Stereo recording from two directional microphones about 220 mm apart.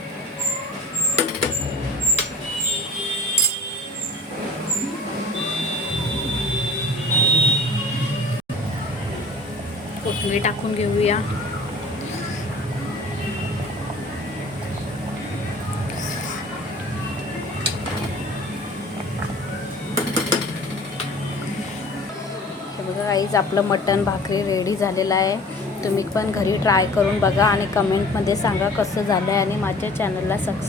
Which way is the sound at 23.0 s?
15° left (ahead or behind).